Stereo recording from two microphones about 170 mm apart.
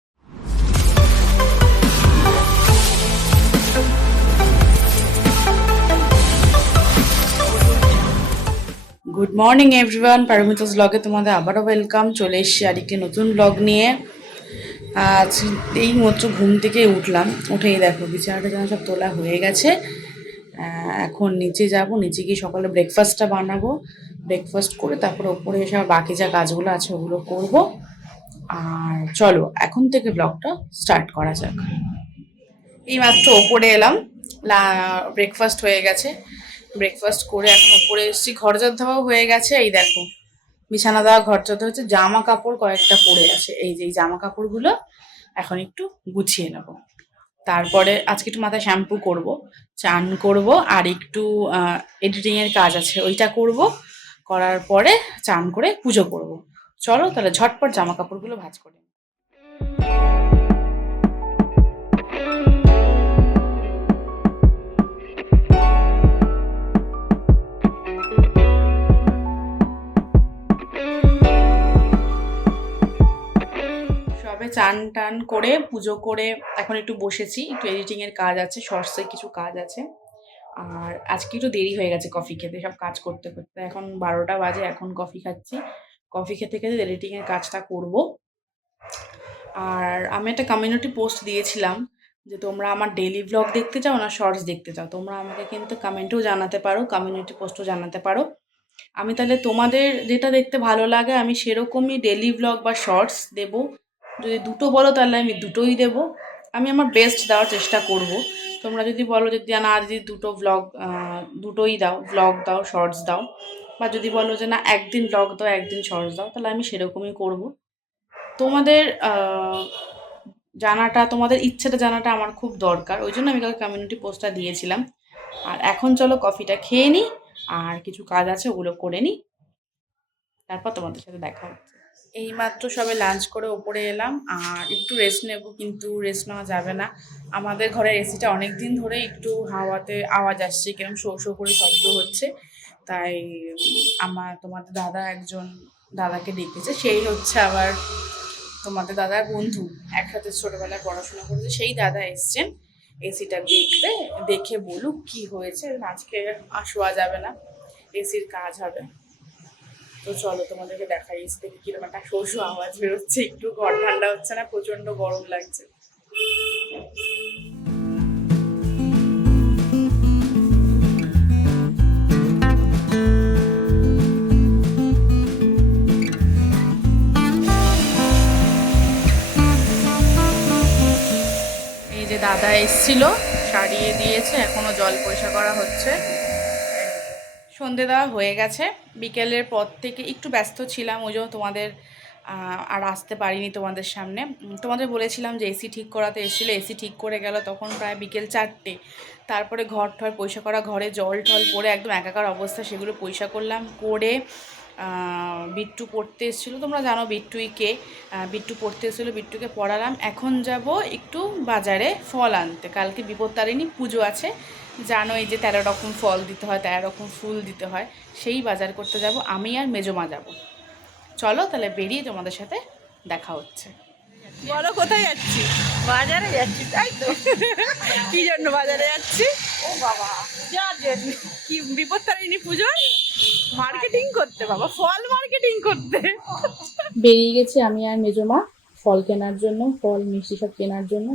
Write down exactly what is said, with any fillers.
Good morning everyone, Paromita's ব্লগে তোমাদের আবারও ওয়েলকাম। চলে এসেছি আরেকটি নতুন ব্লগ নিয়ে। আজ এই মাত্র ঘুম থেকে উঠলাম, উঠেই দেখো বিছানাটা যেন সব তোলা হয়ে গেছে। এখন নিচে যাব, নিচে গিয়ে সকালে ব্রেকফাস্টটা বানাবো। ব্রেকফাস্ট করে তারপরে ওপরে এসে বাকি যা কাজগুলো আছে ওগুলো করব। আর চলো এখন থেকে ব্লগটা স্টার্ট করা যাক। এই মাত্র ওপরে এলাম, ব্রেকফাস্ট হয়ে গেছে। ব্রেকফাস্ট করে এখন ওপরে এসেছি, ঘর ঝাড় দেওয়াও হয়ে গেছে। এই দেখো বিছানা দেওয়া, ঘর ঝাড় হয়েছে, জামা কাপড় কয়েকটা পড়ে আছে। এই যে এই জামা কাপড়গুলো এখন একটু গুছিয়ে নেব। তারপরে আজকে একটু মাথায় শ্যাম্পু করব, চান করব, আর একটু এডিটিংয়ের কাজ আছে ওইটা করব। করার পরে চান করে পুজো করব। চলো তাহলে ঝটপট জামা কাপড়গুলো ভাঁজ করে। চান টান করে পুজো করে এখন একটু বসেছি, একটু এডিটিংয়ের কাজ আছে, শর্টসের কিছু কাজ আছে। আর আজকে একটু দেরি হয়ে গেছে কফি খেতে, সব কাজ করতে করতে। এখন বারোটা বাজে, এখন কফি খাচ্ছি। কফি খেতে খেতে এডিটিংয়ের কাজটা করব। আর আমি একটা কমিউনিটি পোস্ট দিয়েছিলাম যে তোমরা আমার ডেইলি ব্লগ দেখতে চাও না শর্টস দেখতে চাও, তোমরা আমাকে কিন্তু কমেন্টেও জানাতে পারো, কমিউনিটি পোস্টও জানাতে পারো। আমি তাহলে তোমাদের যেটা দেখতে ভালো লাগে আমি সেরকমই ডেইলি ব্লগ বা শর্টস দেবো। যদি দুটো বলো তাহলে আমি দুটোই দেব। আমি আমার বেস্ট দেওয়ার চেষ্টা করব। তোমরা যদি বলো যে না যদি দুটো ব্লগ দুটোই দাও, ব্লগ দাও শর্টস দাও, বা যদি বলো যে না একদিন ব্লগ দাও একদিন শর্টস দাও, তাহলে আমি সেরকমই করব। তোমাদের জানাটা, তোমাদের ইচ্ছেটা জানাটা আমার খুব দরকার, ওই জন্য আমি কালকে কমিউনিটি পোস্টটা দিয়েছিলাম। আর এখন চলো কফিটা খেয়ে নিই, আর কিছু কাজ আছে ওগুলো করে নিই, তারপর তোমাদের সাথে দেখা হচ্ছে। এই মাত্র সবে লাঞ্চ করে ওপরে এলাম, আর একটু রেস্ট নেব, কিন্তু রেস্ট নেওয়া যাবে না। আমাদের ঘরের এসিটা অনেক দিন ধরে একটু হাওয়াতে আওয়াজ আসছে, কিরকম শো শো করে শব্দ হচ্ছে। তাই আমার তোমাদের দাদা একজন দাদাকে ডেকেছে, সেই হচ্ছে আবার তোমাদের দাদার বন্ধু, একসাথে ছোটোবেলায় পড়াশোনা করেছে, সেই দাদা এসছেন এসিটা দেখতে, দেখে বলুক কি হয়েছে। আজকে আর শোয়া যাবে না, এসির কাজ হবে। তো চলো তোমাদেরকে দেখাই এসি থেকে কিরকম একটা শো শো আওয়াজ বেরোচ্ছে। একটু ঘর ঠান্ডা হচ্ছে না, প্রচন্ড গরম লাগছে। এই যে দাদা এসছিল, সারিয়ে দিয়েছে, এখনো জল পরিষ্কার করা হচ্ছে। সন্ধে দেওয়া হয়ে গেছে। বিকেলের পর থেকে একটু ব্যস্ত ছিলাম, ওই জন্য তোমাদের আর আসতে পারিনি তোমাদের সামনে। তোমাদের বলেছিলাম যে এসি ঠিক করাতে এসেছিলো, এসি ঠিক করে গেল তখন প্রায় বিকেল চারটে। তারপরে ঘর ঠর পরিষ্কার করা, ঘরে জল ঠল পড়ে একদম একাকার অবস্থা, সেগুলো পরিষ্কার করলাম। করে বিট্টু পড়তে এসেছিলো, তোমরা জানো বিট্টুইকে, বিট্টু পড়তে এসেছিলো, বিট্টুকে পড়ালাম। এখন যাব একটু বাজারে ফল আনতে, কালকে বিপত্তারিণী পুজো আছে, জানো এই যে তেরো রকম ফল দিতে হয়, তেরো রকম ফুল দিতে হয়, সেই বাজার করতে যাব। আমি আর মেজমা যাব। চলো তাহলে বেরিয়ে তোমাদের সাথে দেখা হচ্ছে। বলো কোথায় যাচ্ছি? বাজারে যাচ্ছি। তাই তো, কি জন্য বাজারে যাচ্ছি? ও বাবা, কি বিপত্তারিণী পুজো মার্কেটিং করতে, বাবা ফল মার্কেটিং করতে বেরিয়ে গেছি আমি আর মেজমা ফল কেনার জন্য, ফল মিষ্টি সব কেনার জন্য।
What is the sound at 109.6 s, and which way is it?
Speech, centre (ahead or behind).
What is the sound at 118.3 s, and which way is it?
Speech, 5° right (ahead or behind).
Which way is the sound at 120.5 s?
5° right (ahead or behind).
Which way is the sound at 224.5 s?
10° right (ahead or behind).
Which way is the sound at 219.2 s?
Centre (ahead or behind).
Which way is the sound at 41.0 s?
5° left (ahead or behind).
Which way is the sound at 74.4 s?
5° right (ahead or behind).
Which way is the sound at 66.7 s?
Centre (ahead or behind).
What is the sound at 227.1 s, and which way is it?
A woman's voice, 15° right (ahead or behind).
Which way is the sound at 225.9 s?
5° left (ahead or behind).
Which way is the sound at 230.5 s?
10° left (ahead or behind).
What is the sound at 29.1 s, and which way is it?
Speech, centre (ahead or behind).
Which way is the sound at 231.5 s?
15° right (ahead or behind).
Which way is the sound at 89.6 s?
5° right (ahead or behind).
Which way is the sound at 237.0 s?
30° left (ahead or behind).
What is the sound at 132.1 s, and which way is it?
Speech, centre (ahead or behind).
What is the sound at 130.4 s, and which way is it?
Speech, 5° right (ahead or behind).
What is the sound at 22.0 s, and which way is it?
Speech, centre (ahead or behind).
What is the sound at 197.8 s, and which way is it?
Speech, centre (ahead or behind).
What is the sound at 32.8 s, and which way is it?
A woman's voice, centre (ahead or behind).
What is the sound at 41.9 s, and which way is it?
Speech, 15° right (ahead or behind).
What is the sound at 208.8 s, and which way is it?
Speech, centre (ahead or behind).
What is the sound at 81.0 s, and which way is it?
Speech, 5° right (ahead or behind).